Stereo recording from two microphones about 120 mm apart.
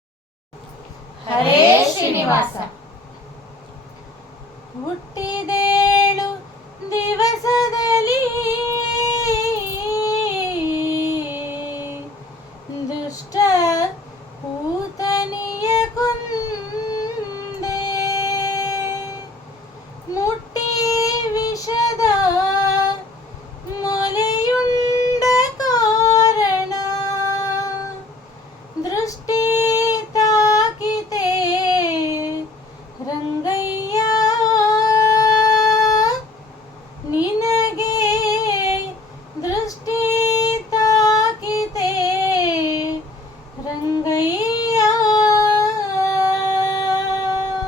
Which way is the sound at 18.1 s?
30° left (ahead or behind).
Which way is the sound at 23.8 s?
30° left (ahead or behind).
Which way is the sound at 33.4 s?
30° left (ahead or behind).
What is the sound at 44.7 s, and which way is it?
Singing, 30° left (ahead or behind).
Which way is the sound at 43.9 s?
30° left (ahead or behind).